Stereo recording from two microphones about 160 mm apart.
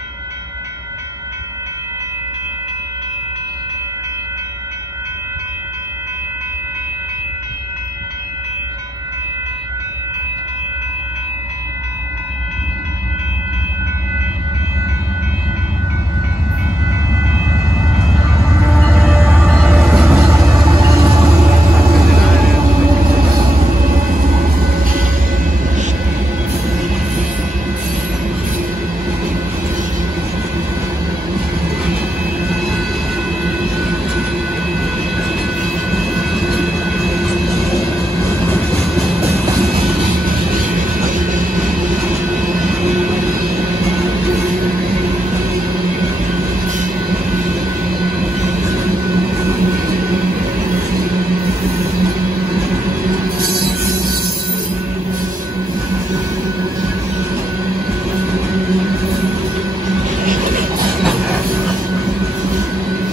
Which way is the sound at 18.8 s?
15° left (ahead or behind).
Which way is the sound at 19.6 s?
10° right (ahead or behind).